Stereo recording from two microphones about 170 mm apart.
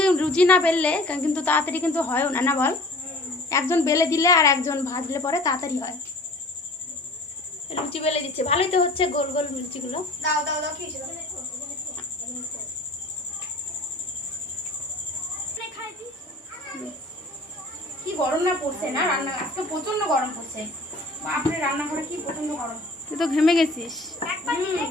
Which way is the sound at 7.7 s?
35° left (ahead or behind).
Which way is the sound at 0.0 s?
5° left (ahead or behind).